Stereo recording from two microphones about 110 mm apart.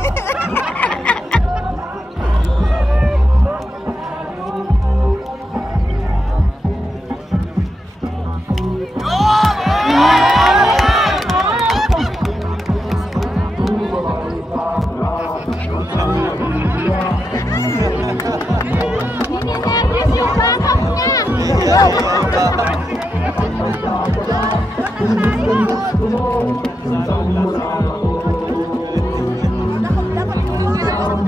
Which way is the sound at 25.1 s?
10° right (ahead or behind).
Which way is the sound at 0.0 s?
20° left (ahead or behind).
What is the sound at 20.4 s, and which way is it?
Chatter, 30° left (ahead or behind).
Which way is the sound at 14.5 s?
10° right (ahead or behind).